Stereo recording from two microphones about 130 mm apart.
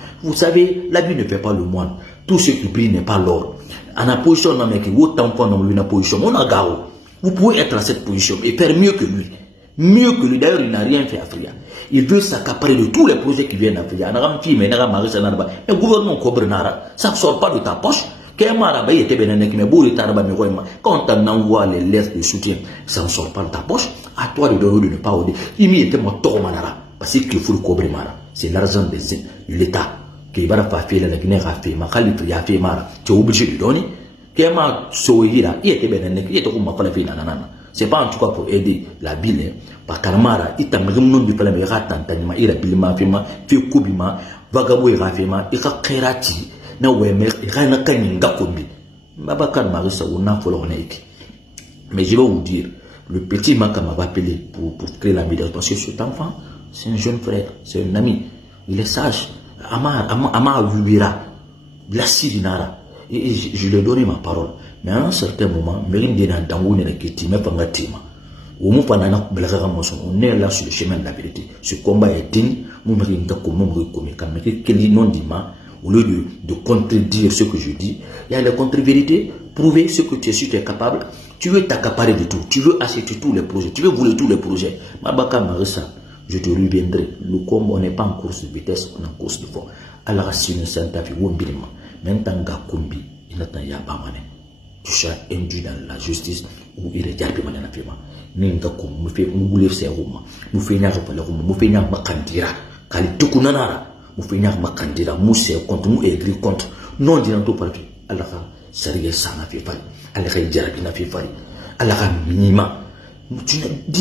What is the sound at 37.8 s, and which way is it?
Speech, 20° right (ahead or behind).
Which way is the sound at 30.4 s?
25° right (ahead or behind).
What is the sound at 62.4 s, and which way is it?
Speech, 20° right (ahead or behind).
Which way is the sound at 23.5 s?
25° right (ahead or behind).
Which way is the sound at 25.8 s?
25° right (ahead or behind).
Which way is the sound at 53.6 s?
20° right (ahead or behind).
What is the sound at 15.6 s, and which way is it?
A man's voice, 25° right (ahead or behind).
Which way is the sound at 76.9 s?
20° right (ahead or behind).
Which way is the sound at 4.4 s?
20° right (ahead or behind).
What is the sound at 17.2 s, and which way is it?
A man's voice, 25° right (ahead or behind).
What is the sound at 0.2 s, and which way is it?
A man's voice, 25° right (ahead or behind).